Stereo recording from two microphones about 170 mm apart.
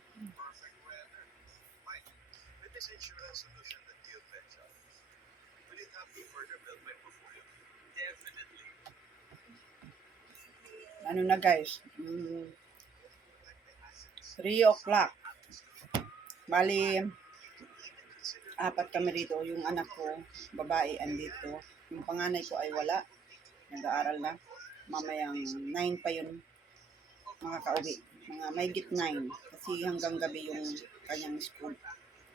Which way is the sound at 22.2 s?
5° left (ahead or behind).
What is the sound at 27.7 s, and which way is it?
Speech, 20° right (ahead or behind).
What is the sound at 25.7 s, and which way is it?
Speech, 5° left (ahead or behind).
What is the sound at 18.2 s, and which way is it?
Speech, 5° left (ahead or behind).